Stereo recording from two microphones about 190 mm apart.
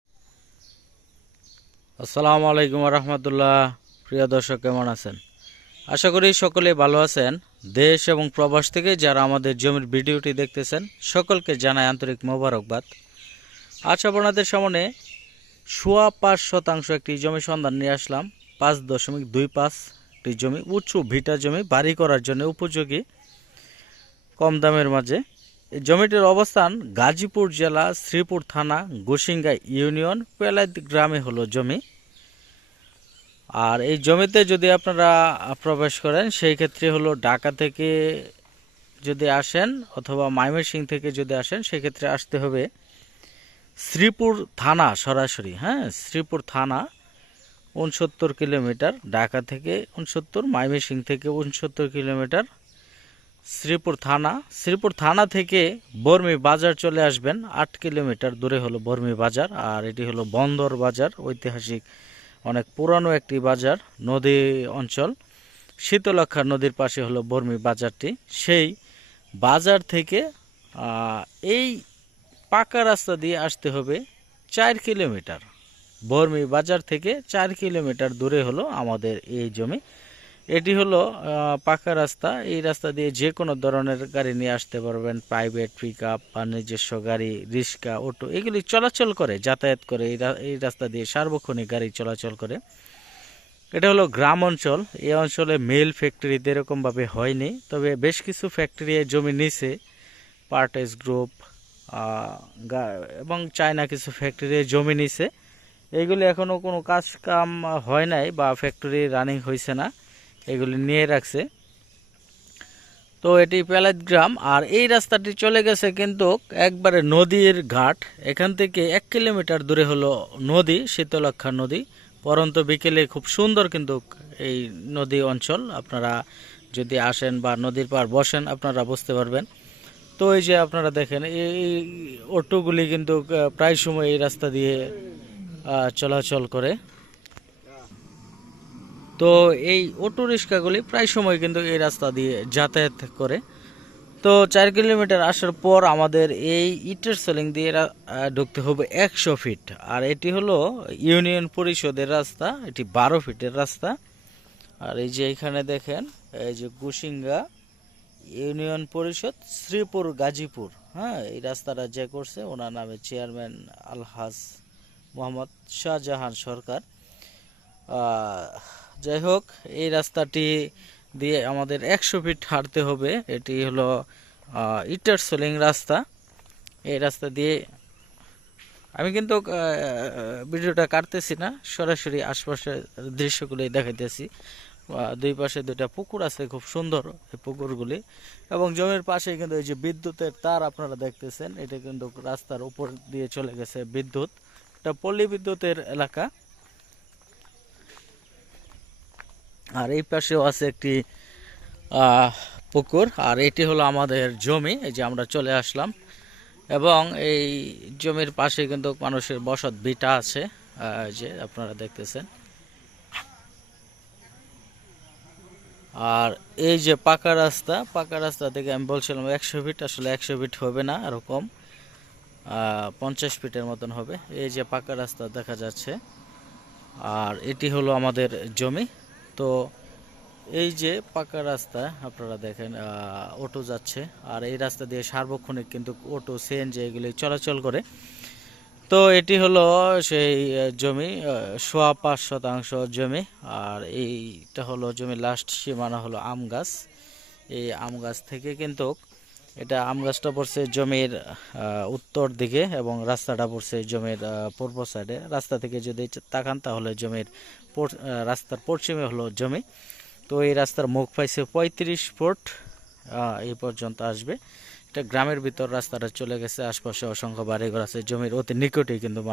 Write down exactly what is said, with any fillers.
আসসালামু আলাইকুম ওয়া রাহমাতুল্লাহ। প্রিয় দর্শক, কেমন আছেন? আশা করি সকলেই ভালো আছেন। দেশ এবং প্রবাস থেকে যারা আমাদের জমির ভিডিওটি দেখতেছেন সকলকে জানাই আন্তরিক মোবারকবাদ। আজ আপনাদের সামনে সোয়া পাঁচ শতাংশ একটি জমি সন্ধান নিয়ে আসলাম। পাঁচ দশমিক দুই পাঁচ একটি জমি, উঁচু ভিটা জমি, বাড়ি করার জন্য উপযোগী, কম দামের মাঝে। এই জমিটির অবস্থান গাজীপুর জেলা, শ্রীপুর থানা, গোসিঙ্গা ইউনিয়ন, পেলাইত গ্রামে হলো জমি। আর এই জমিতে যদি আপনারা প্রবেশ করেন সেই ক্ষেত্রে হলো ঢাকা থেকে যদি আসেন অথবা ময়মনসিংহ থেকে যদি আসেন সেক্ষেত্রে আসতে হবে শ্রীপুর থানা সরাসরি। হ্যাঁ, শ্রীপুর থানা উনসত্তর কিলোমিটার, ঢাকা থেকে উনসত্তর, ময়মনসিংহ থেকে উনসত্তর কিলোমিটার। শ্রীপুর থানা শ্রীপুর থানা থেকে বর্মি বাজার চলে আসবেন, আট কিলোমিটার দূরে হলো বর্মি বাজার। আর এটি হলো বন্দর বাজার, ঐতিহাসিক অনেক পুরানো একটি বাজার, নদী অঞ্চল। শীতলক্ষা নদীর পাশে হলো বর্মি বাজারটি। সেই বাজার থেকে এই পাকা রাস্তা দিয়ে আসতে হবে চার কিলোমিটার। বর্মি বাজার থেকে চার কিলোমিটার দূরে হলো আমাদের এই জমি। এটি হলো পাকা রাস্তা। এই রাস্তা দিয়ে যে কোনো ধরনের গাড়ি নিয়ে আসতে পারবেন, প্রাইভেট পিক আপ বা নিজস্ব গাড়ি, রিক্সা, অটো এগুলি চলাচল করে, যাতায়াত করে। এই রাস্তা দিয়ে সার্বক্ষণিক গাড়ি চলাচল করে। এটা হলো গ্রাম অঞ্চল। এই অঞ্চলে মিল ফ্যাক্টরি এরকমভাবে হয়নি, তবে বেশ কিছু ফ্যাক্টরি জমি নিছে, পার্টেস গ্রুপ এবং চায়না কিছু ফ্যাক্টরি জমি নিছে। এইগুলি এখনও কোনো কাজ কাম হয় নাই বা ফ্যাক্টরি রানিং হয়েছে না, এগুলি নিয়ে রাখছে। তো এটি পেলাইত গ্রাম। আর এই রাস্তাটি চলে গেছে কিন্তু একবারে নদীর ঘাট। এখান থেকে এক কিলোমিটার দূরে হলো নদী, শীতলক্ষা নদী। পরন্ত বিকেলে খুব সুন্দর কিন্তু এই নদী অঞ্চল। আপনারা যদি আসেন বা নদীর পার বসেন আপনারা বুঝতে পারবেন। তো এই যে আপনারা দেখেন এই অটোগুলি কিন্তু প্রায় সময় এই রাস্তা দিয়ে চলাচল করে। তো এই অটো রিক্সাগুলি প্রায় সময় কিন্তু এই রাস্তা দিয়ে যাতায়াত করে। তো চার কিলোমিটার আসার পর আমাদের এই ইটের সেলিং দিয়ে ঢুকতে হবে একশো ফিট। আর এটি হলো ইউনিয়ন পরিষদের রাস্তা, এটি বারো ফিটের রাস্তা। আর এই যে এখানে দেখেন এই যে গোসিঙ্গা ইউনিয়ন পরিষদ, শ্রীপুর, গাজীপুর। হ্যাঁ, এই রাস্তাটা যে করছে ওনার নামে চেয়ারম্যান আলহাজ মোহাম্মদ শাহজাহান সরকার। যাই হোক, এই রাস্তাটি দিয়ে আমাদের একশো ফিট হাঁটতে হবে। এটি হলো ইটার সোলিং রাস্তা। এই রাস্তা দিয়ে আমি কিন্তু ভিডিওটা কাটতেছি না, সরাসরি আশপাশের দৃশ্যগুলি দেখাইতেছি। দুই পাশে দুইটা পুকুর আছে, খুব সুন্দর এই পুকুরগুলি। এবং জমির পাশে কিন্তু এই যে বিদ্যুতের তার আপনারা দেখতেছেন, এটা কিন্তু রাস্তার উপর দিয়ে চলে গেছে বিদ্যুৎ। এটা পল্লী বিদ্যুতের এলাকা। আর এই পাশেও আছে একটি পুকুর। আর এটি হলো আমাদের জমি। এই যে আমরা চলে আসলাম এবং এই জমির পাশে কিন্তু মানুষের বসত ভিটা আছে, যে আপনারা দেখতেছেন। আর এই যে পাকা রাস্তা, পাকা রাস্তা থেকে আমি বলছিলাম একশো ফিট, আসলে একশো ফিট হবে না, আরও কম, পঞ্চাশ ফিটের মতন হবে। এই যে পাকা রাস্তা দেখা যাচ্ছে। আর এটি হলো আমাদের জমি। তো এই যে পাকা রাস্তা আপনারা দেখেন অটো যাচ্ছে। আর এই রাস্তা দিয়ে সার্বক্ষণিক কিন্তু অটো, সিএনজি এগুলি চলাচল করে। তো এটি হলো সেই জমি, সোয়া পাঁচ শতাংশ জমি। আর এইটা হলো জমি লাস্ট সীমানা হলো আম গাছ। এই আম গাছ থেকে কিন্তু এটা আম গাছটা পড়ছে জমির উত্তর দিকে এবং রাস্তাটা পড়ছে জমির পূর্ব সাইডে। রাস্তা থেকে যদি তাকান তাহলে জমির রাস্তার পশ্চিমে হলো জমি। তো এই রাস্তার মুখ পাইছে পঁয়ত্রিশ ফুট এই পর্যন্ত আসবে। এটা গ্রামের ভিতর রাস্তাটা চলে গেছে, আশপাশে অসংখ্য বাড়িঘর আছে, জমির অতি নিকটেই কিন্তু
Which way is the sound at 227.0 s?
5° left (ahead or behind).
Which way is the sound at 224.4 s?
10° right (ahead or behind).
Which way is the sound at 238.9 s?
Centre (ahead or behind).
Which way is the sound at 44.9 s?
5° right (ahead or behind).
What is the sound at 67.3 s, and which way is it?
Speech, 5° right (ahead or behind).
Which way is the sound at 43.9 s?
5° right (ahead or behind).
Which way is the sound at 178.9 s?
5° left (ahead or behind).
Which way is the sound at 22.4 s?
15° right (ahead or behind).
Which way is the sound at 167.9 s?
10° right (ahead or behind).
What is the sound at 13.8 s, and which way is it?
Speech, 10° right (ahead or behind).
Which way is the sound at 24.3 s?
15° right (ahead or behind).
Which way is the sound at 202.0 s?
15° right (ahead or behind).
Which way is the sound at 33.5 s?
10° right (ahead or behind).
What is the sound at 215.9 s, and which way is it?
A man's voice, 5° right (ahead or behind).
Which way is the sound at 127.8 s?
15° right (ahead or behind).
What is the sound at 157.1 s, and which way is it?
Speech, 10° right (ahead or behind).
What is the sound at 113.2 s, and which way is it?
Speech, centre (ahead or behind).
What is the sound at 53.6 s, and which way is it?
Speech, 5° right (ahead or behind).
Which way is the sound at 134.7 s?
10° right (ahead or behind).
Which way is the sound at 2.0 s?
10° right (ahead or behind).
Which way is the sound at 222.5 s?
Centre (ahead or behind).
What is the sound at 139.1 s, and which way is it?
Speech, centre (ahead or behind).